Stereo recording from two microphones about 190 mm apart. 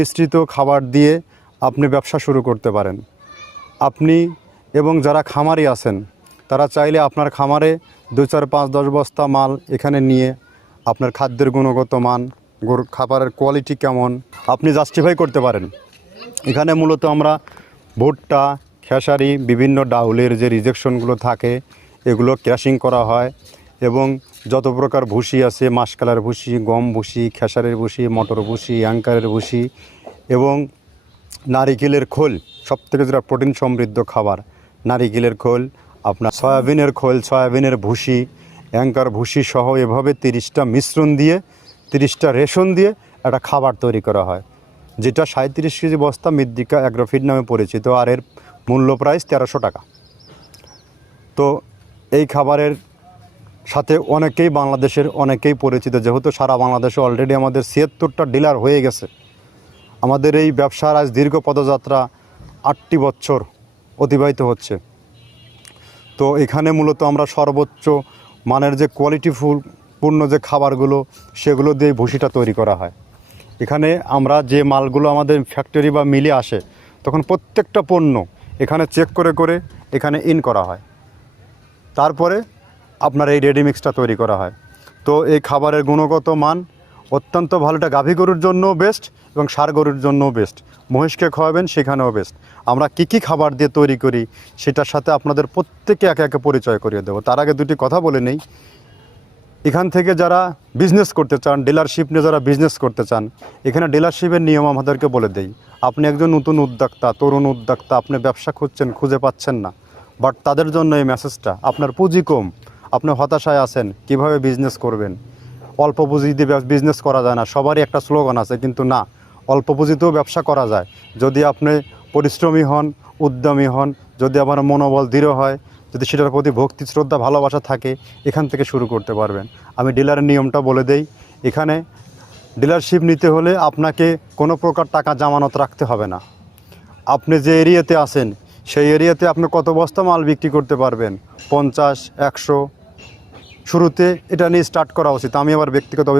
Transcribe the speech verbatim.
মিশ্রিত খাবার দিয়ে আপনি ব্যবসা শুরু করতে পারেন। আপনি এবং যারা খামারি আছেন তারা চাইলে আপনার খামারে দুই চার পাঁচ দশ বস্তা মাল এখানে নিয়ে আপনার খাদ্যের গুণগত মান, গরুর খাবারের কোয়ালিটি কেমন আপনি জাস্টিফাই করতে পারেন। এখানে মূলত আমরা ভুট্টা, খেসারি, বিভিন্ন ডাউলের যে রিজেকশনগুলো থাকে এগুলো ক্র্যাশিং করা হয় এবং যত প্রকার ভুসি আছে, মাসকালার ভুসি, গম ভুসি, খেসারির ভুসি, মটর ভুসি, অ্যাঙ্কারের ভুসি এবং নারিকেলের খোল, সবথেকে যেটা প্রোটিন সমৃদ্ধ খাবার নারিকেলের খোল, আপনার সয়াবিনের খোল, সয়াবিনের ভুসি, অ্যাঙ্কার ভুসি সহ এভাবে তিরিশটা মিশ্রণ দিয়ে তিরিশটা রেশন দিয়ে একটা খাবার তৈরি করা হয়, যেটা সাঁত্রিশ কেজি বস্তা মৃত্তিকা অ্যাগ্রোফিড নামে পরিচিত। আর এর মূল্য প্রাইস তেরোশো টাকা। তো এই খাবারের সাথে অনেকেই বাংলাদেশের অনেকেই পরিচিত, যেহেতু সারা বাংলাদেশে অলরেডি আমাদের ছিয়াত্তরটা ডিলার হয়ে গেছে। আমাদের এই ব্যবসার আজ দীর্ঘ পদযাত্রা আটটি বছর অতিবাহিত হচ্ছে। তো এখানে মূলত আমরা সর্বোচ্চ মানের যে কোয়ালিটিফুল পূর্ণ যে খাবারগুলো সেগুলো দিয়ে ভুসিটা তৈরি করা হয়। এখানে আমরা যে মালগুলো আমাদের ফ্যাক্টরি বা মিলে আসে তখন প্রত্যেকটা পণ্য এখানে চেক করে করে এখানে ইন করা হয়, তারপরে আপনার এই রেডিমিক্সটা তৈরি করা হয়। তো এই খাবারের গুণগত মান অত্যন্ত ভালো। এটা গাভী গরুর জন্যও বেস্ট এবং ষাঁড় গরুর জন্যও বেস্ট, মহিষকে খাওয়াবেন সেখানেও বেস্ট। আমরা কী কী খাবার দিয়ে তৈরি করি সেটার সাথে আপনাদের প্রত্যেকে একে একে পরিচয় করিয়ে দেবো। তার আগে দুটি কথা বলে নেই, এখান থেকে যারা বিজনেস করতে চান, ডিলারশিপ নিয়ে যারা বিজনেস করতে চান, এখানে ডিলারশিপের নিয়ম আমাদেরকে বলে দেই। আপনি একজন নতুন উদ্যোক্তা, তরুণ উদ্যোক্তা, আপনি ব্যবসা খুঁজছেন, খুঁজে পাচ্ছেন না, বাট তাদের জন্য এই মেসেজটা। আপনার পুঁজি কম, আপনি হতাশায় আছেন, কিভাবে বিজনেস করবেন, অল্প পুঁজি দিয়ে বিজনেস করা যায় না, সবারই একটা স্লোগান আছে, কিন্তু না, অল্প পুঁজিতেও ব্যবসা করা যায় যদি আপনি পরিশ্রমী হন, উদ্যমী হন, যদি আমার মনোবল দৃঢ় হয়, যদি সেটার প্রতি ভক্তি, শ্রদ্ধা, ভালোবাসা থাকে, এখান থেকে শুরু করতে পারবেন। আমি ডিলারের নিয়মটা বলে দেই। এখানে ডিলারশিপ নিতে হলে আপনাকে কোনো প্রকার টাকা জামানত রাখতে হবে না। আপনি যে এরিয়াতে আছেন সেই এরিয়াতে আপনি কত বস্তা মাল বিক্রি করতে পারবেন, পঞ্চাশ, একশো, শুরুতে এটা নিয়ে স্টার্ট করা উচিত। আমি আবার ব্যক্তিগত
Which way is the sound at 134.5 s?
5° left (ahead or behind).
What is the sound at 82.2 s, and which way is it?
Speech, centre (ahead or behind).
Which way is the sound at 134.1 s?
15° left (ahead or behind).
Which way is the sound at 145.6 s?
20° left (ahead or behind).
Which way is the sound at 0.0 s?
10° right (ahead or behind).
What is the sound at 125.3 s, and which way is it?
A man's voice, 5° left (ahead or behind).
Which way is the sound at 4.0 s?
10° right (ahead or behind).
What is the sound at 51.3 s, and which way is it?
Speech, 15° right (ahead or behind).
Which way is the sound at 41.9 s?
15° right (ahead or behind).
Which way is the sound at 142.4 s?
20° left (ahead or behind).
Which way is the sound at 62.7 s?
15° right (ahead or behind).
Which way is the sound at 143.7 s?
20° left (ahead or behind).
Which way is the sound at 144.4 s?
Centre (ahead or behind).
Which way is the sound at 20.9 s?
10° right (ahead or behind).